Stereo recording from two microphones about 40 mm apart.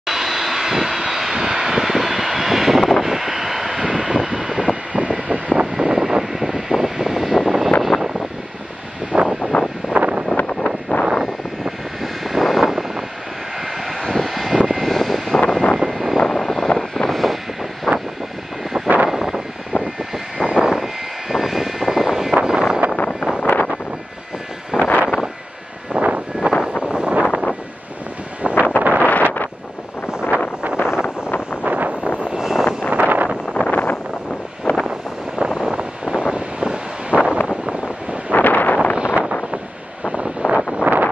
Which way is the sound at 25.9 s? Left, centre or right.
Right.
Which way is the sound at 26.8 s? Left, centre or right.
Right.